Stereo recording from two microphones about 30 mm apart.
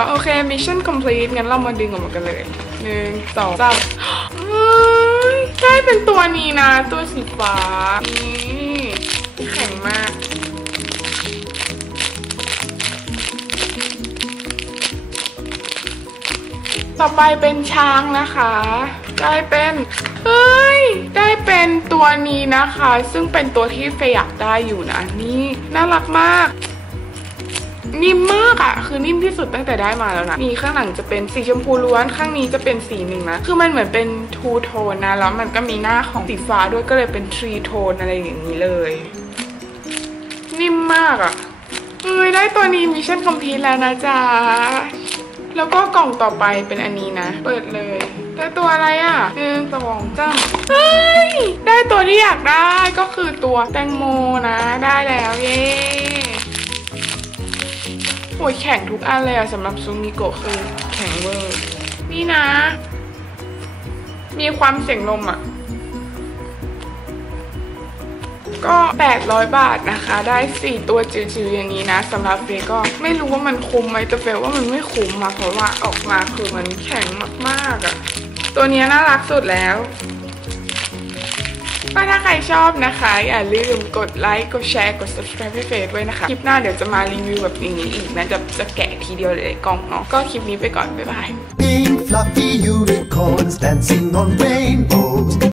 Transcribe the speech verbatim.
โอเคมิชชั่นคอมพลีทงั้นเรามาดึงออกมากันเลยหนึ่งสองสามได้เป็นตัวนี้นะตัวสีฟ้านี่แข็งมากต่อไปเป็นช้างนะคะได้เป็นเฮ้ยได้เป็นตัวนี้นะคะซึ่งเป็นตัวที่เฟย์อยากได้อยู่นะนี่น่ารักมากนิ่มมากอะคือนิ่มที่สุดตั้งแต่ได้มาแล้วนะนี่ข้างหลังจะเป็นสีชมพูล้วนข้างนี้จะเป็นสีหนึ่งนะคือมันเหมือนเป็นทูโทนนะแล้วมันก็มีหน้าของสีฟ้าด้วยก็เลยเป็นทรีโทนอะไรอย่างนี้เลยนิ่มมากอะเอ้ยได้ตัวนี้มิชชั่นคอมพลีทแล้วนะจ๊ะแล้วก็กล่องต่อไปเป็นอันนี้นะเปิดเลยได้ตัวอะไรอ่ะหนึ่งสองสามเฮ้ยได้ตัวที่อยากได้ก็คือตัวแตงโมนะได้แล้วเย้โอ้ยแข็งทุกอันเลยอะสำหรับซูมิโกะคือแข็งเวอร์นี่นะมีความเสียงลมอ่ะก็แปดร้อยบาทนะคะได้สี่ตัวจิ๋วๆอย่างนี้นะสำหรับเฟย์ก็ไม่รู้ว่ามันคุ้มไหมแต่เฟย์ว่ามันไม่คุ้มอะเพราะว่าออกมาคือมันแข็งมากๆอะตัวนี้น่ารักสุดแล้วก็ถ้าใครชอบนะคะอย่าลืมกดไลค์กดแชร์กด ซับสไครบ์ ให้เฟย์ด้วยนะคะคลิปหน้าเดี๋ยวจะมารีวิวแบบนี้อีกนะจะจะแกะทีเดียวเลยกล่องเนาะก็คลิปนี้ไปก่อนบ๊ายบาย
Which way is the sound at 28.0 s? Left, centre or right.
Centre.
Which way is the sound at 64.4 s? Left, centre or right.
Centre.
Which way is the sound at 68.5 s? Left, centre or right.
Centre.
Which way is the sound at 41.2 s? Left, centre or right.
Left.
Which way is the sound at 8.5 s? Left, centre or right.
Centre.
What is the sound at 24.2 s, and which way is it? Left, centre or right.
Speech, centre.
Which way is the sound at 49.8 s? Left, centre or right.
Centre.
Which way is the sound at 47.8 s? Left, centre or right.
Centre.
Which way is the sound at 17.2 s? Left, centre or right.
Centre.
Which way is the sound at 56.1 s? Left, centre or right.
Centre.